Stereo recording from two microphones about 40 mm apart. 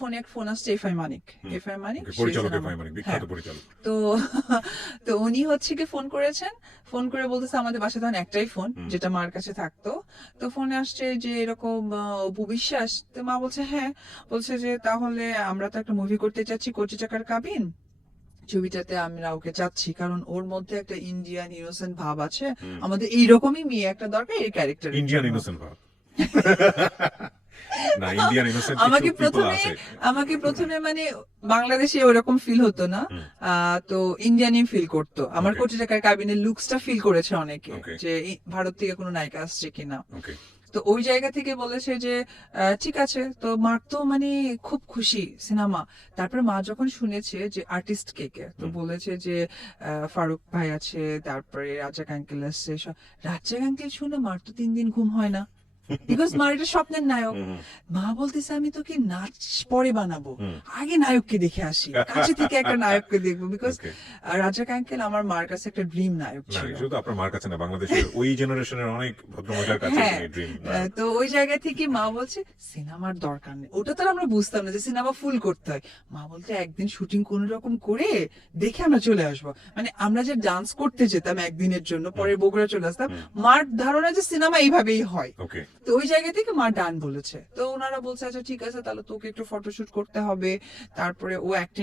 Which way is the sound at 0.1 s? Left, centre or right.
Centre.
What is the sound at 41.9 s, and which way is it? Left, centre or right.
Speech, centre.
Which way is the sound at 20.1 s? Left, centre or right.
Centre.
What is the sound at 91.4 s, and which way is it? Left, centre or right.
Speech, centre.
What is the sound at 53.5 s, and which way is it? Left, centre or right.
Speech, centre.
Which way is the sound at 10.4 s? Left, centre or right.
Centre.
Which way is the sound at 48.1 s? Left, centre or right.
Centre.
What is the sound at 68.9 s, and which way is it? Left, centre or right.
Speech, centre.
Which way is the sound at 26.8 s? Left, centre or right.
Centre.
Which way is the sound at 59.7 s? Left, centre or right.
Centre.